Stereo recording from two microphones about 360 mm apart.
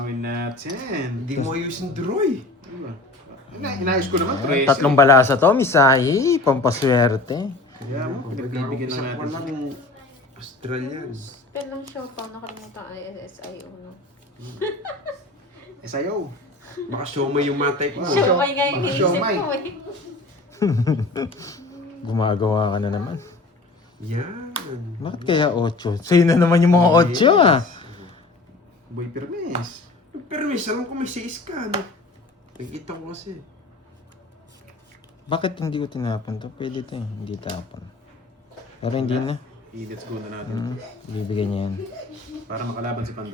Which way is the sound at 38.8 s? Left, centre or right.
Centre.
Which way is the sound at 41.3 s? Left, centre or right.
Centre.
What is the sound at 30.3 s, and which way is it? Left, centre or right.
Speech, centre.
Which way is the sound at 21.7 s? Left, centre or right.
Centre.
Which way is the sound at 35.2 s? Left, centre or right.
Centre.